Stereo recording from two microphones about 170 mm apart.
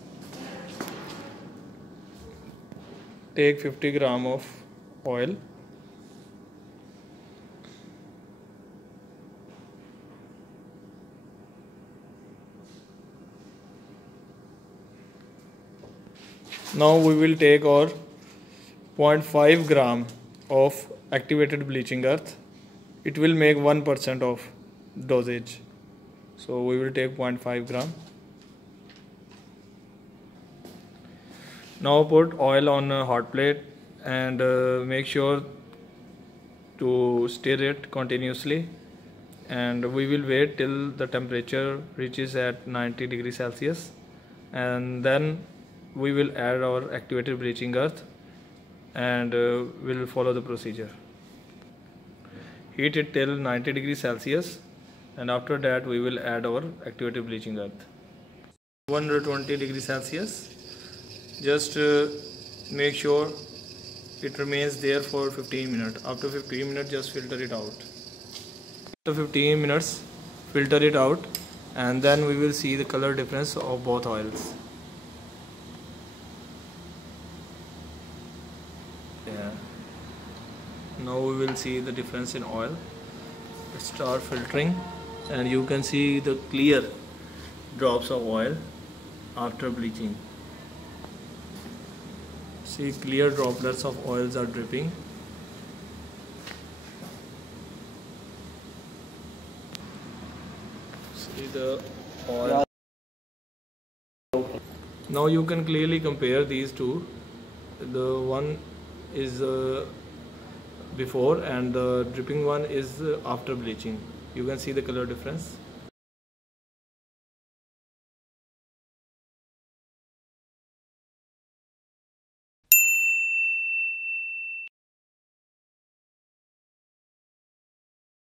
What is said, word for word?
Take fifty gram of oil. Now we will take our zero point five gram of activated bleaching earth. It will make one percent of dosage. So we will take zero point five gram. Now put oil on a hot plate and uh, make sure to stir it continuously, and we will wait till the temperature reaches at ninety degrees Celsius, and then we will add our activated bleaching earth and uh, will follow the procedure. Heat it till ninety degrees Celsius, and after that we will add our activated bleaching earth. one hundred twenty degrees Celsius. Just uh, make sure it remains there for fifteen minutes. After fifteen minutes, just filter it out. After fifteen minutes, filter it out, and then we will see the color difference of both oils. Yeah. Now we will see the difference in oil. Start filtering, and you can see the clear drops of oil after bleaching. See, clear droplets of oils are dripping. See the oil. Now you can clearly compare these two. The one is uh, before, and the dripping one is uh, after bleaching. You can see the color difference.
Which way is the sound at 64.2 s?
5° right (ahead or behind).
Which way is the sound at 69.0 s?
15° right (ahead or behind).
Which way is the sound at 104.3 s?
Centre (ahead or behind).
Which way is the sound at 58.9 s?
5° right (ahead or behind).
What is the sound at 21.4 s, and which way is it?
Speech, 5° right (ahead or behind).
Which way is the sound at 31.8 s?
5° left (ahead or behind).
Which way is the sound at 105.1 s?
10° right (ahead or behind).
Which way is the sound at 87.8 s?
Centre (ahead or behind).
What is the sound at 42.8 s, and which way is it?
A man's voice, centre (ahead or behind).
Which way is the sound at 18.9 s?
5° right (ahead or behind).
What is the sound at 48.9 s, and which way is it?
A man's voice, 5° left (ahead or behind).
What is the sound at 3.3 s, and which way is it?
Speech, 5° right (ahead or behind).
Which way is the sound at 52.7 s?
Centre (ahead or behind).